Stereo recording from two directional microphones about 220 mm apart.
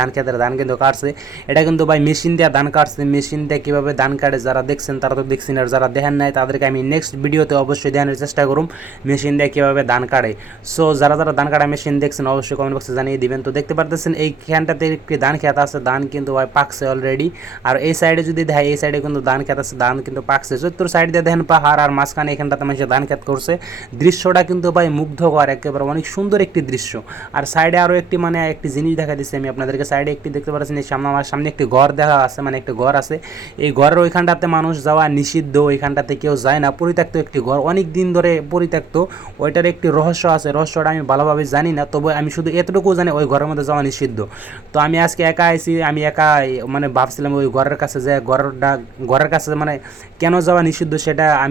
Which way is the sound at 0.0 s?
15° right (ahead or behind).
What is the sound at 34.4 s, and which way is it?
Speech, 15° right (ahead or behind).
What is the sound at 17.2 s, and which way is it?
Speech, 15° right (ahead or behind).